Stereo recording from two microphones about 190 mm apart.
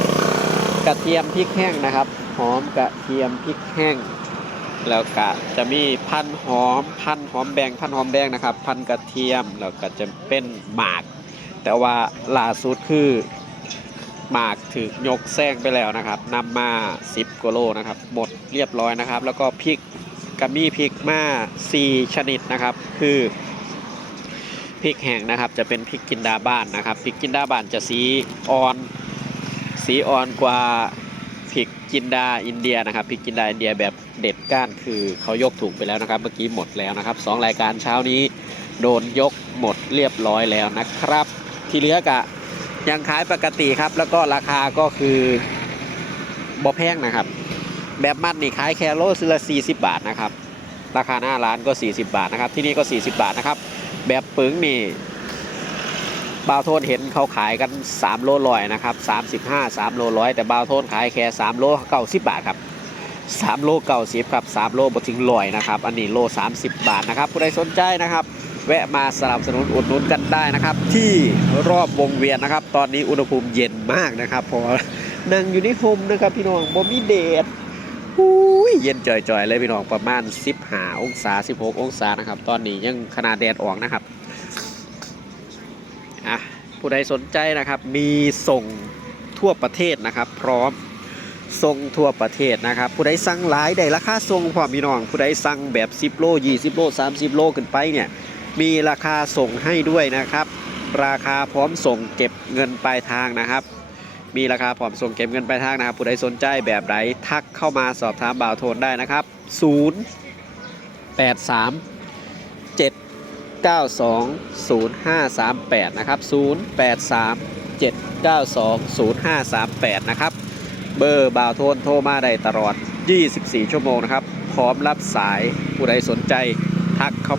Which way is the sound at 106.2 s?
5° left (ahead or behind).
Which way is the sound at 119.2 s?
10° left (ahead or behind).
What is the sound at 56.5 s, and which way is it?
Speech, 10° left (ahead or behind).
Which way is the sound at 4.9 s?
15° left (ahead or behind).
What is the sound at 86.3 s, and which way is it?
Speech, 5° left (ahead or behind).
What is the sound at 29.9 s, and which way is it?
Speech, 10° left (ahead or behind).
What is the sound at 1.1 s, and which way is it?
Speech, 5° right (ahead or behind).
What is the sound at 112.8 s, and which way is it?
Speech, 20° left (ahead or behind).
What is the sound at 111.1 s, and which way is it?
Speech, 20° left (ahead or behind).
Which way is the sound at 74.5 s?
10° right (ahead or behind).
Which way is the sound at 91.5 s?
10° left (ahead or behind).